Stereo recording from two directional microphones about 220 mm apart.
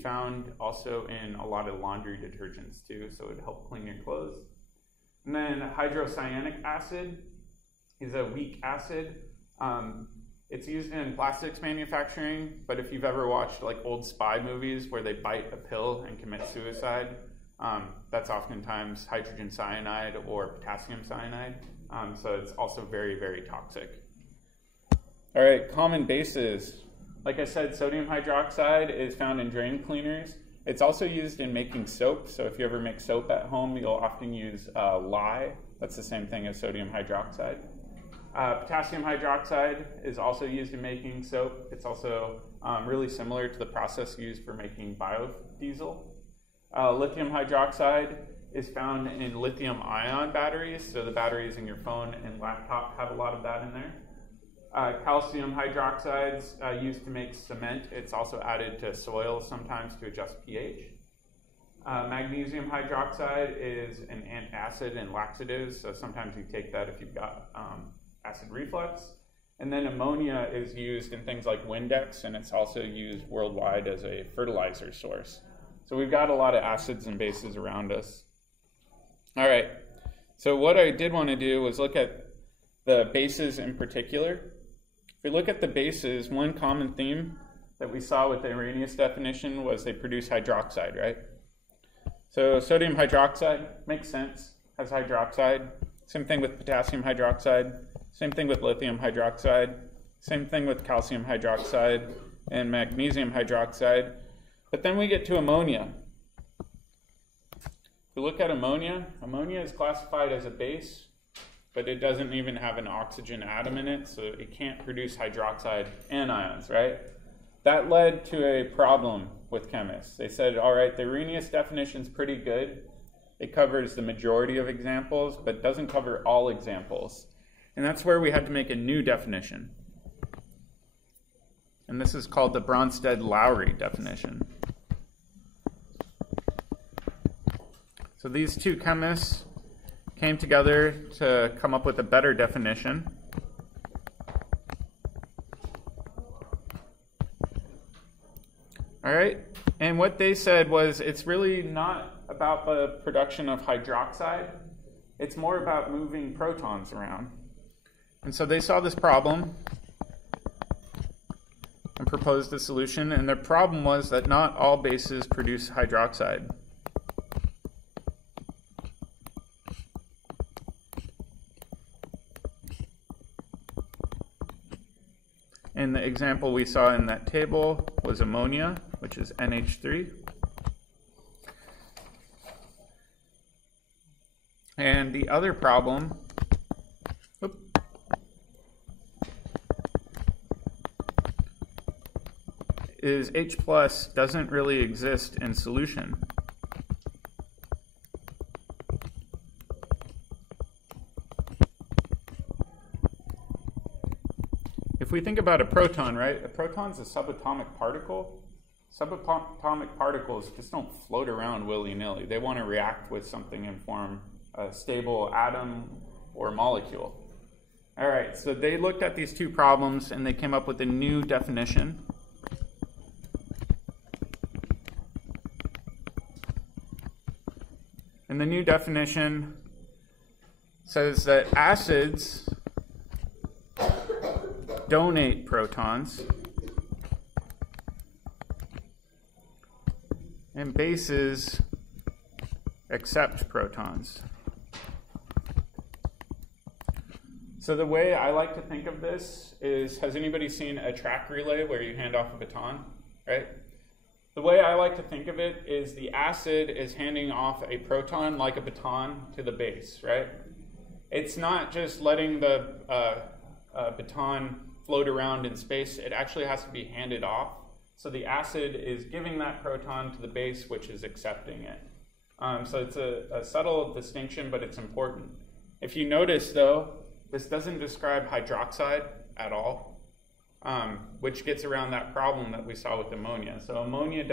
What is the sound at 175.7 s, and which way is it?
Speech, 15° left (ahead or behind).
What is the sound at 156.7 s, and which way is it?
Speech, 10° left (ahead or behind).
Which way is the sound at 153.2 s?
Centre (ahead or behind).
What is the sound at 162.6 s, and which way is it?
Speech, 15° left (ahead or behind).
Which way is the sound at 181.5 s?
40° left (ahead or behind).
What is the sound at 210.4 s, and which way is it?
Speech, 10° right (ahead or behind).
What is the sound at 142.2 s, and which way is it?
Speech, 10° left (ahead or behind).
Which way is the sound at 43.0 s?
5° left (ahead or behind).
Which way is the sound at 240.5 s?
15° left (ahead or behind).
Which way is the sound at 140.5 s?
10° left (ahead or behind).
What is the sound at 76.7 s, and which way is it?
Speech, 5° left (ahead or behind).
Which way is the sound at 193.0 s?
10° left (ahead or behind).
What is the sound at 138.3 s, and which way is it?
Speech, 15° left (ahead or behind).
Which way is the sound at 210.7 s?
10° left (ahead or behind).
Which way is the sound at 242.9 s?
10° left (ahead or behind).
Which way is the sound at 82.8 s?
10° right (ahead or behind).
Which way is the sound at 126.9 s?
Centre (ahead or behind).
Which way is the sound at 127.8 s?
10° left (ahead or behind).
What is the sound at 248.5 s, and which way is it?
A man's voice, 5° right (ahead or behind).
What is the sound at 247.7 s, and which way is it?
A man's voice, 15° left (ahead or behind).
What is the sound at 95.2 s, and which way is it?
Speech, centre (ahead or behind).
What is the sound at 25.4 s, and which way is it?
Speech, 10° right (ahead or behind).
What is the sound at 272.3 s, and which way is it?
A man's voice, centre (ahead or behind).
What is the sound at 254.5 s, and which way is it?
A man's voice, centre (ahead or behind).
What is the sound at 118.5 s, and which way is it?
Speech, 5° right (ahead or behind).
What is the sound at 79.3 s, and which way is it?
Speech, centre (ahead or behind).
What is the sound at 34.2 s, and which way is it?
Speech, 5° right (ahead or behind).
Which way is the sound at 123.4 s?
10° right (ahead or behind).